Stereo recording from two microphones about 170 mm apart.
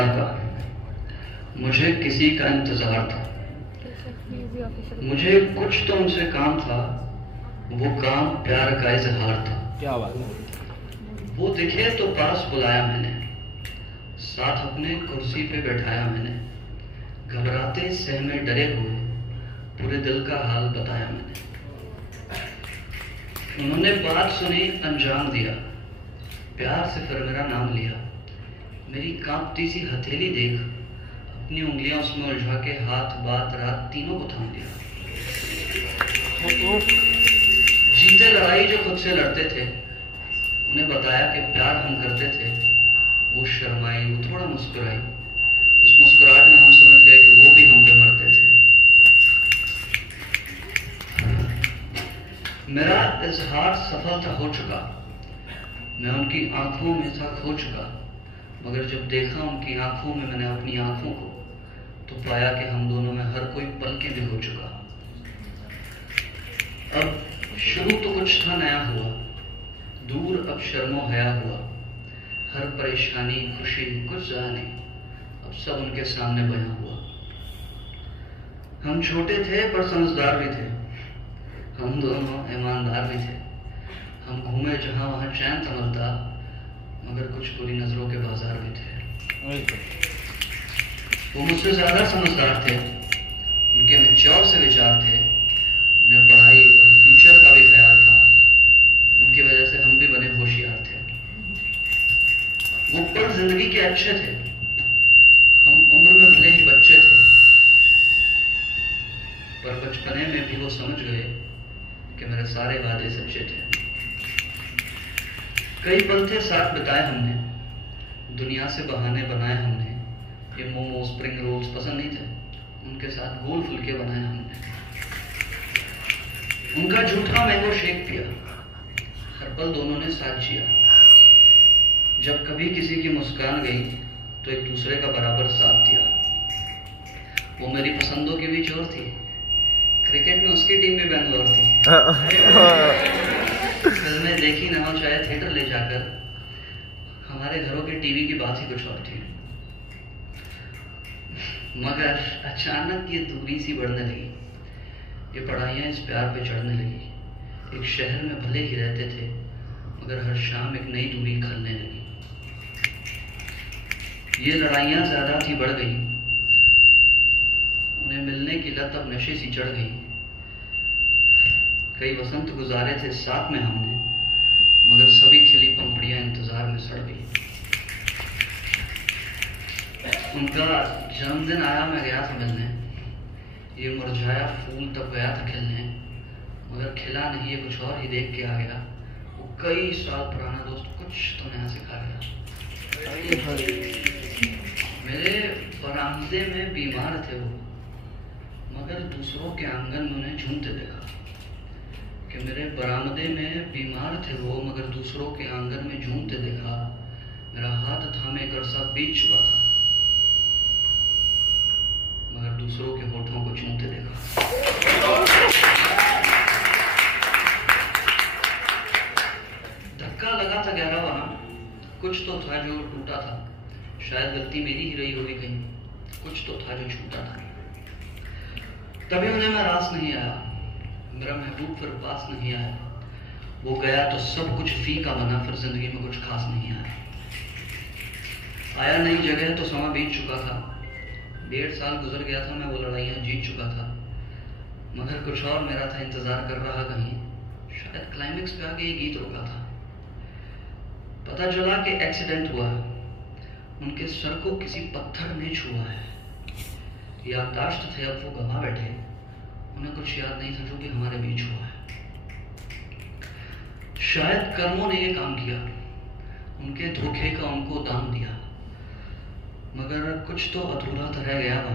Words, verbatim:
मुझे किसी का इंतजार था, मुझे कुछ तो उनसे काम था, वो काम प्यार का इजहार था। क्या बात है। वो दिखे तो पास बुलाया मैंने, साथ अपने कुर्सी पे बैठाया मैंने, घबराते सहमे डरे हुए पूरे दिल का हाल बताया मैंने। उन्होंने बात सुनी, अंजाम दिया, प्यार से फिर मेरा नाम लिया। मेरी कांपती सी हथेली देख अपनी उंगलियां उसमें उलझा के हाथ बात रात तीनों को थाम लिया। जीते लड़ाई जो खुद से लड़ते थे, उन्हें बताया कि प्यार हम करते थे। वो शर्माई, वो थोड़ा मुस्कुराई, उस मुस्कुराहट में हम समझ गए कि वो भी हम पे मरते थे। मेरा इजहार सफल था हो चुका, मैं उनकी आंखों में था खो चुका, मगर जब देखा उनकी आंखों में मैंने अपनी आंखों को, तो पाया कि हम दोनों में हर कोई पल के भी हो चुका। अब शुरू तो कुछ था नया हुआ, दूर अब शर्मो हया हुआ। हर परेशानी खुशी कुछ जाने, अब सब उनके सामने बयां हुआ। हम छोटे थे पर समझदार भी थे, हम दोनों ईमानदार भी थे। हम घूमे जहां वहां चैन संभलता, मगर कुछ बुरी नजरों के बाजार भी थे। वो मुझसे ज्यादा समझदार थे, उनके मैच्योर से विचार थे, उन्हें पढ़ाई और फ्यूचर का भी ख्याल था। उनकी वजह से हम भी बने होशियार थे। वो पल जिंदगी के अच्छे थे, हम उम्र में भले ही बच्चे थे, पर बचपने में भी वो समझ गए कि मेरे सारे वादे सच्चे थे। कई पल थे साथ बिताए हमने, दुनिया से बहाने बनाए हमने। ये मोमो स्प्रिंग रोल्स पसंद नहीं थे, उनके साथ गोल फुलके बनाए हमने। उनका झूठा मैंगो शेक पिया, हर पल दोनों ने साथ जिया। जब कभी किसी की मुस्कान गई तो एक दूसरे का बराबर साथ दिया। वो मेरी पसंदों की भी चोर थी, क्रिकेट में उसकी टीम भी बेंगलोर थी। फिल्में देखी ना हो चाहे थिएटर ले जाकर, हमारे घरों के टीवी की बात ही कुछ और थी। मगर अचानक ये दूरी सी बढ़ने लगी, ये पढ़ाइयाँ इस प्यार पे चढ़ने लगी। एक शहर में भले ही रहते थे, मगर हर शाम एक नई दूरी खलने लगी। ये लड़ाइयाँ ज्यादा थी बढ़ गई, उन्हें मिलने की लत अब नशे सी चढ़ गई। कई वसंत गुजारे थे साथ में हमने, मगर सभी खिली पंखुड़ियां इंतजार में सड़ गई। उनका जन्मदिन आया, मैं गया था मिलने। ये मुरझाया फूल तब गया था खिलने, मगर खिला नहीं, ये कुछ और ही देख के आ गया। वो कई साल पुराना दोस्त कुछ तो नया सिखा गया। मेरे बरामदे में बीमार थे वो, मगर दूसरों के आंगन में उन्हें झूमते देखा। कि मेरे बरामदे में बीमार थे वो, मगर दूसरों के आंगन में झूमते देखा। मेरा हाथ थामे एक अरसा बीत चुका था, मगर दूसरों के होठों को चूमते देखा। धक्का लगा था गहरा वहां, कुछ तो था जो टूटा था। शायद गलती मेरी ही रही होगी कहीं, कुछ तो था जो छूटा था। तभी उन्हें मैं रास नहीं आया, मेरा महबूब फिर पास नहीं आया। वो गया तो सब कुछ फीका बना, फिर जिंदगी में कुछ खास नहीं आया। आया नई जगह तो समय बीत चुका था। डेढ़ साल गुजर गया था, मैं वो लड़ाइयाँ जीत चुका था, मगर कुछ और मेरा था इंतजार कर रहा कहीं। शायद क्लाइमेक्स पे आके ये गीत रोका था। पता चला कि एक्सीडेंट हुआ, उनके सर को किसी पत्थर ने छुआ है। याददाश्त थे अब वो गवा बैठे, उन्हें कुछ याद नहीं था जो कि हमारे बीच हुआ है। शायद कर्मों ने ये काम किया, उनके धोखे का उनको दाम दिया, मगर कुछ तो अधूरा तो रह गया।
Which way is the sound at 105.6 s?
65° left (ahead or behind).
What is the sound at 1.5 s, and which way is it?
A man's voice, 65° left (ahead or behind).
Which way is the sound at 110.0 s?
65° left (ahead or behind).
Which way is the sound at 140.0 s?
70° left (ahead or behind).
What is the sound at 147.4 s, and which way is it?
A man's voice, 65° left (ahead or behind).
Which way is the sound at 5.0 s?
65° left (ahead or behind).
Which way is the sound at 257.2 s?
65° left (ahead or behind).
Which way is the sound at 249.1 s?
65° left (ahead or behind).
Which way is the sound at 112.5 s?
65° left (ahead or behind).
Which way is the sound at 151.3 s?
70° left (ahead or behind).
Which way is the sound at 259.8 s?
65° left (ahead or behind).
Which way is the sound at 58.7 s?
65° left (ahead or behind).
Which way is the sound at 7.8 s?
70° left (ahead or behind).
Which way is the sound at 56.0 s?
65° left (ahead or behind).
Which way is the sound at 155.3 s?
65° left (ahead or behind).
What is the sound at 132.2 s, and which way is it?
A man's voice, 70° left (ahead or behind).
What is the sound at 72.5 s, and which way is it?
A man's voice, 65° left (ahead or behind).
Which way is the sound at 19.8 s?
65° left (ahead or behind).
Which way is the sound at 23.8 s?
65° left (ahead or behind).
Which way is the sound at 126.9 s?
65° left (ahead or behind).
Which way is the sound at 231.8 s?
65° left (ahead or behind).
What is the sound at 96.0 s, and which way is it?
Fire alarm, 65° left (ahead or behind).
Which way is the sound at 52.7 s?
65° left (ahead or behind).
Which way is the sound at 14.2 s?
65° left (ahead or behind).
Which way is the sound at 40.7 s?
65° left (ahead or behind).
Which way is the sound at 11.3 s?
65° left (ahead or behind).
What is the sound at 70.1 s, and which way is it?
A man's voice, 65° left (ahead or behind).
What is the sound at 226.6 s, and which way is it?
A man's voice, 65° left (ahead or behind).